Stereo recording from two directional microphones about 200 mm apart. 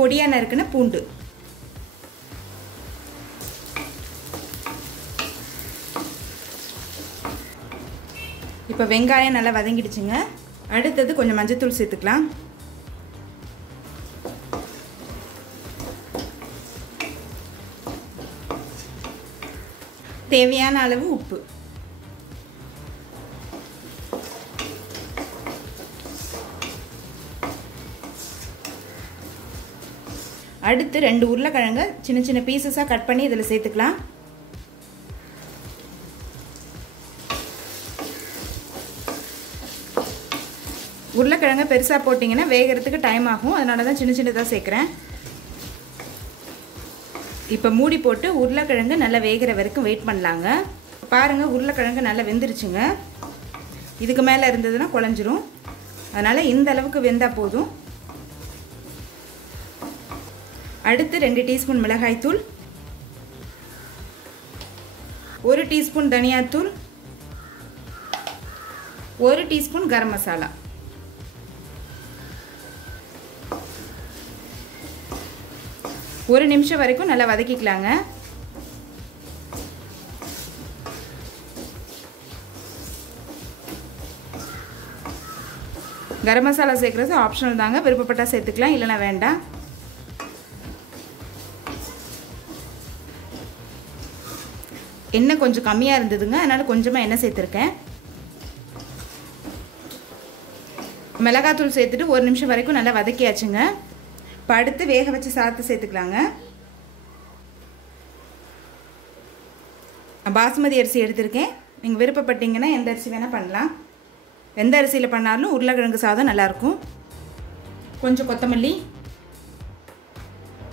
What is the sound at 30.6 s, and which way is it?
A woman's voice, 40° right (ahead or behind).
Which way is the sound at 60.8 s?
50° right (ahead or behind).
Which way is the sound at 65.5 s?
50° right (ahead or behind).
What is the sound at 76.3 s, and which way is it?
A woman's voice, 55° right (ahead or behind).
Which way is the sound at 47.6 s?
55° right (ahead or behind).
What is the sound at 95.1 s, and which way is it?
A woman's voice, 55° right (ahead or behind).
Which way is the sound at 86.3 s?
55° right (ahead or behind).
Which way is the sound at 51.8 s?
55° right (ahead or behind).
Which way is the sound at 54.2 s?
55° right (ahead or behind).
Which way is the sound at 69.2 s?
45° right (ahead or behind).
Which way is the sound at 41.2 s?
55° right (ahead or behind).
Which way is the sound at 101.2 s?
50° right (ahead or behind).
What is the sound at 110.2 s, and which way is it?
A woman's voice, 40° right (ahead or behind).